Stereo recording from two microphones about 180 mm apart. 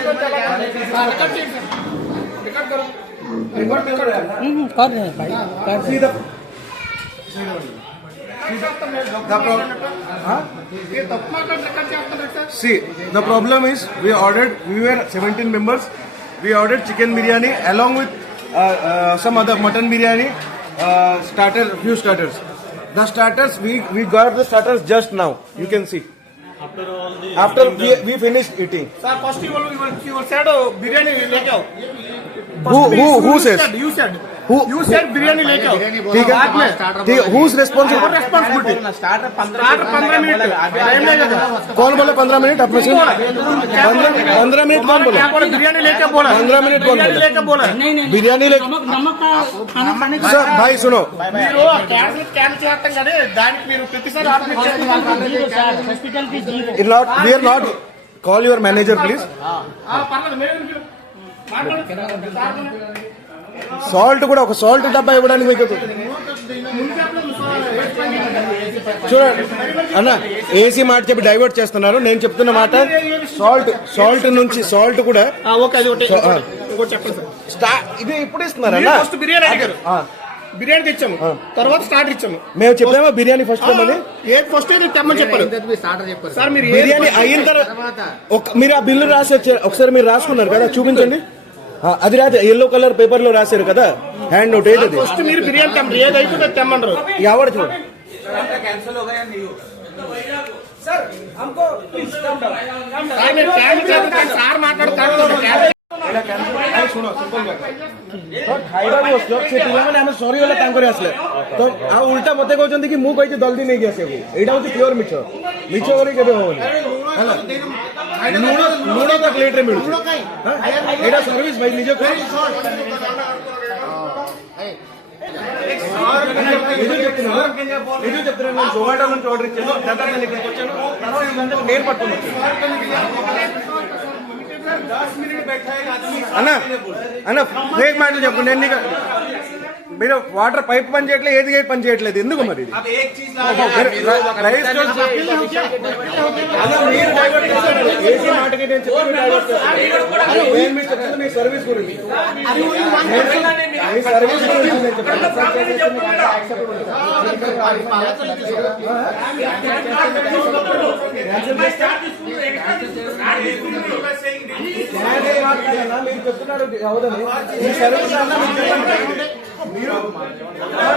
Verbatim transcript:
कर रहे हैं भाई, कर सीधा See, the problem is we ordered, we were seventeen members. We ordered chicken biryani along with uh, uh, some other mutton biryani, uh, starter, few starters. The starters, we we got the starters just now. You can see. After all the after we, we finished eating. Sir, first you you said oh, biryani let out. Who who who says? You said. Who you said biryani let out. ठीक है. ठीक है. Who's responsible? Responsibility. Starter पंद्रह minute. Time लगेगा. कौन बोले पंद्रह minute? आप में से पंद्रह मिनट कौन बोला? बिरयानी लेके बोला. पंद्रह मिनट कौन बोला? लेके बोला. नहीं नहीं. बिरयानी लेके. नमक नमक का खाना खाने का. सर भाई सुनो. మీరు క్యాన్సిల్ క్యాన్సిల్ చేస్తాం కదా దానికి మీరు ప్రతిసారి ఆర్డర్ చేస్తారు. హాస్పిటల్ కి zero. It not we are not. Call your manager please. ఆ పర్లేదు మేనేజర్ మాట్లాడండి. సాల్ట్ కూడా ఒక సాల్ట్ డబ్బా ఇవ్వడానికి మీకు చూడండి అన్న ఏసీ మాట చెప్పి డైవర్ట్ చేస్తున్నారు. నేను చెప్తున్న మాట సాల్ట్ సాల్ట్ నుంచి సాల్ట్ కూడా ఇది ఇప్పుడు ఇస్తున్నారు అన్న. బిర్యానీ తెచ్చాము తర్వాత స్టార్టర్ ఇచ్చాము. మేము చెప్పామా బిర్యానీ ఫస్ట్ మళ్ళీ ఏ ఫస్ట్ తెమ్మని చెప్పారు సార్. మీరు బిర్యానీ అయిన తర్వాత మీరు ఆ బిల్లు రాసి వచ్చారు ఒకసారి మీరు రాసుకున్నారు కదా చూపించండి. అది రాదు ఎల్లో కలర్ పేపర్ లో రాశారు కదా హ్యాండ్ నోట్ ఏది ఫస్ట్ మీరు బిర్యానీ తెమ్మంటారు ఏదైతే తెమ్మంటారు ఎవరు చూడండి. సార్ మాట్లాడతారు ଆମେ ସରିଗଲେ ତାଙ୍କରେ ଆସିଲେ ତ ଆଉ ଉଲ୍ଟା ମତେ କହୁଛନ୍ତି କି ମୁଁ କହିଛି ଜଲ୍ଦି ନେଇକି ଆସିବାକୁ. ଏଇଟା ହଉଛି ପିଓର ମିଛ. ମିଛ କରି କେବେ ହବନି ହେଲା. ଲୁଣ ଲୁଣ ତ ପ୍ଲେଟରେ ମିଳୁଛି. ଏଇଟା ସର୍ଭିସ ଭାଇ ନିଜ నిజం చెప్తున్నాను. నేను జొమాటో నుంచి ఆర్డర్ ఇచ్చాను దగ్గర నేను ఇక్కడికి వచ్చాను తర్వాత నేను పట్టుకుని అన్న అన్న ఫేక్ మాటలు చెప్పండి. నేను నీకు మీరు వాటర్ పైప్ పని చేయట్లేదు ఏది పని చేయట్లేదు ఎందుకు మరి మీ సర్వీస్ గురించి మీ సర్వీస్ మీరు చెప్తున్నారు అవుదని మీ సర్వీస్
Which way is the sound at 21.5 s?
25° left (ahead or behind).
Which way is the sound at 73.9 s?
40° left (ahead or behind).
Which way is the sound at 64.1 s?
15° left (ahead or behind).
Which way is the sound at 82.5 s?
40° left (ahead or behind).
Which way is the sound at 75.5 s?
30° left (ahead or behind).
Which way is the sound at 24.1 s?
5° right (ahead or behind).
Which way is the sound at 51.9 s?
35° left (ahead or behind).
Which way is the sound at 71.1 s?
55° left (ahead or behind).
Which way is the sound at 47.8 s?
30° left (ahead or behind).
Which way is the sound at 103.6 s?
45° left (ahead or behind).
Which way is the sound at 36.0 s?
15° left (ahead or behind).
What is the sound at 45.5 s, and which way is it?
Speech, 15° left (ahead or behind).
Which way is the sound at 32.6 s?
15° left (ahead or behind).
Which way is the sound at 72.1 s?
30° left (ahead or behind).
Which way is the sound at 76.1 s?
55° left (ahead or behind).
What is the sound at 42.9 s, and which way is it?
Speech, 15° left (ahead or behind).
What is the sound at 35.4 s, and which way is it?
Speech, 30° left (ahead or behind).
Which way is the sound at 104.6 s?
65° left (ahead or behind).